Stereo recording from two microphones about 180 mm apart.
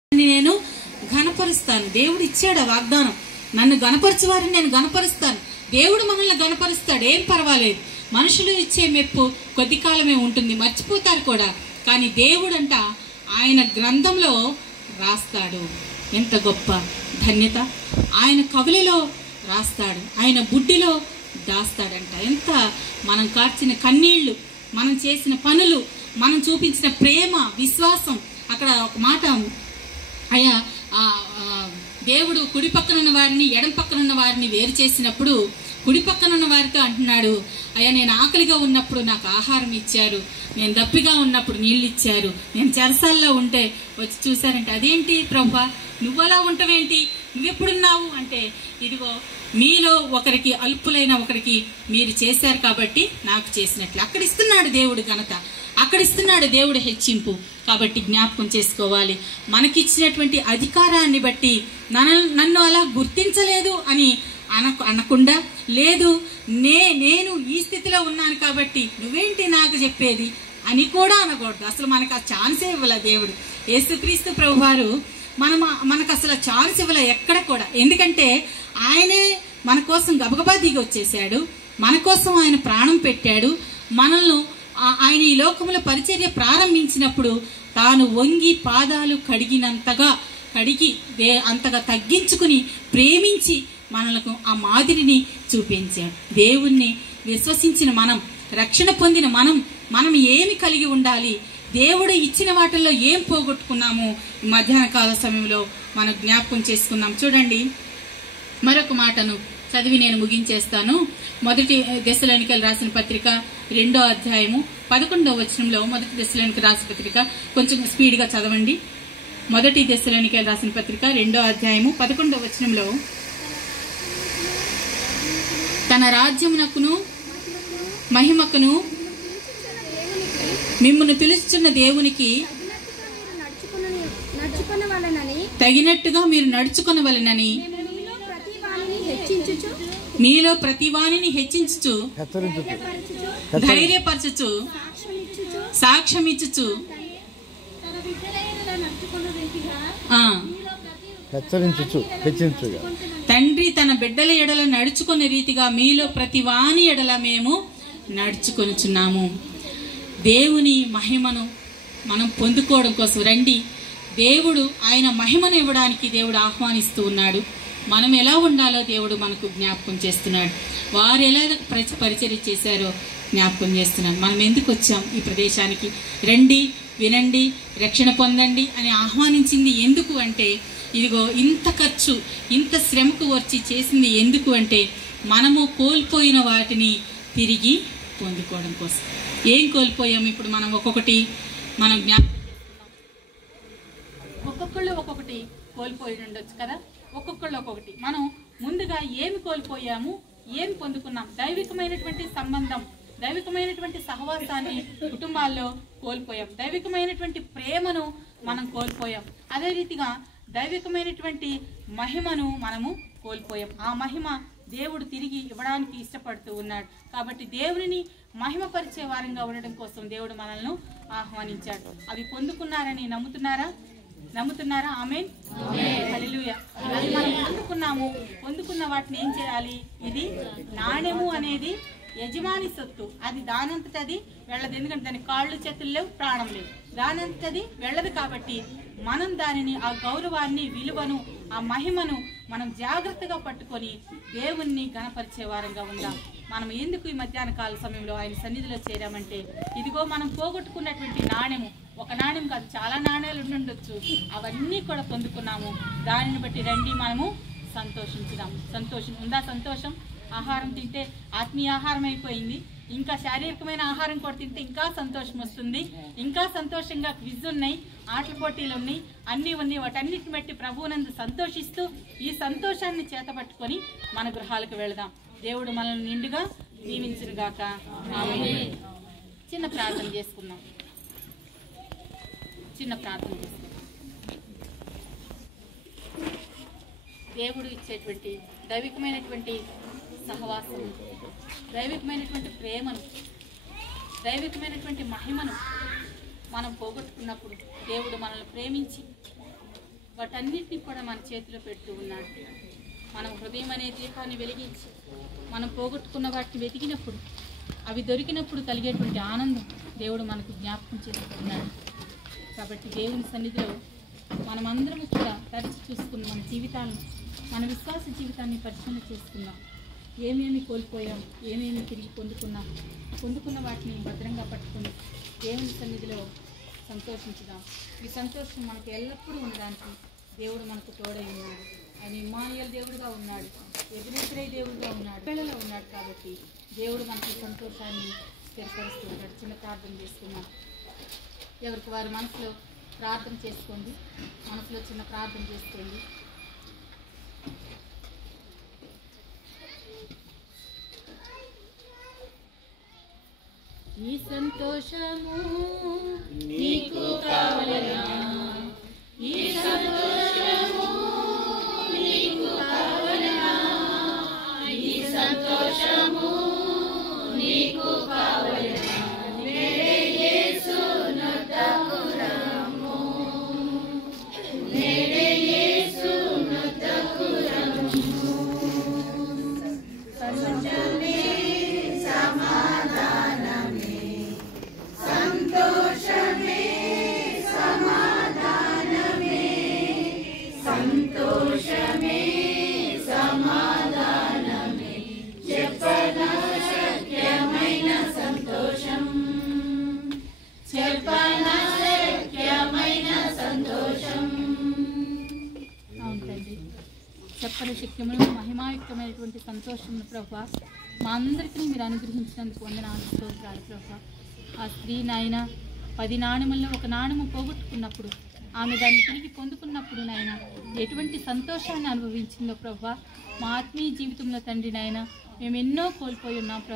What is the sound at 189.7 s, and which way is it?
Speech, 25° right (ahead or behind).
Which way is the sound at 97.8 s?
30° right (ahead or behind).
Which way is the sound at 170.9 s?
20° right (ahead or behind).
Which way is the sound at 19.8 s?
20° right (ahead or behind).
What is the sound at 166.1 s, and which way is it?
A woman's voice, 30° right (ahead or behind).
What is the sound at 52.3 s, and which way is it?
A woman's voice, 25° right (ahead or behind).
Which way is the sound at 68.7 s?
15° left (ahead or behind).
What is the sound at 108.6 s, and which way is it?
A woman's voice, 30° right (ahead or behind).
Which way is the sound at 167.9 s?
30° right (ahead or behind).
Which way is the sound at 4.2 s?
30° right (ahead or behind).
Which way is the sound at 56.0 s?
10° left (ahead or behind).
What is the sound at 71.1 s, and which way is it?
A man's voice, 25° right (ahead or behind).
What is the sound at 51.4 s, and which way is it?
Speech, 10° left (ahead or behind).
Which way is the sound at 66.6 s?
25° right (ahead or behind).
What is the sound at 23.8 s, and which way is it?
A woman's voice, 20° right (ahead or behind).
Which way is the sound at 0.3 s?
15° right (ahead or behind).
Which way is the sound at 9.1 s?
20° right (ahead or behind).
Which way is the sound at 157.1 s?
30° right (ahead or behind).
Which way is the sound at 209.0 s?
Centre (ahead or behind).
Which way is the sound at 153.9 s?
20° right (ahead or behind).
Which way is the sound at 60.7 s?
30° right (ahead or behind).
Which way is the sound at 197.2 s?
Centre (ahead or behind).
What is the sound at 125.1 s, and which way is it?
Vehicle, 55° left (ahead or behind).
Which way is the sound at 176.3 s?
30° right (ahead or behind).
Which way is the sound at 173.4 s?
30° right (ahead or behind).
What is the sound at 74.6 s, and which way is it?
A man's voice, 30° right (ahead or behind).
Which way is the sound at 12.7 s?
25° right (ahead or behind).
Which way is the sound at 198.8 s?
Centre (ahead or behind).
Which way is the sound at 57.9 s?
10° left (ahead or behind).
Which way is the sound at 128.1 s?
10° right (ahead or behind).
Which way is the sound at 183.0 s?
25° right (ahead or behind).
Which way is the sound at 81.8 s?
30° right (ahead or behind).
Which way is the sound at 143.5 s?
20° left (ahead or behind).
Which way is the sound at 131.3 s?
10° right (ahead or behind).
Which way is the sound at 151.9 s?
25° left (ahead or behind).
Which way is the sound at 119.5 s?
30° right (ahead or behind).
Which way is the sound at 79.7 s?
30° right (ahead or behind).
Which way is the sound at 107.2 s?
30° right (ahead or behind).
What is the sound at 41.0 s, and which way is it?
A woman's voice, 25° right (ahead or behind).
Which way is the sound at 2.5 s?
30° right (ahead or behind).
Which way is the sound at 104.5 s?
30° right (ahead or behind).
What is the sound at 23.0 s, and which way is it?
A woman's voice, 20° right (ahead or behind).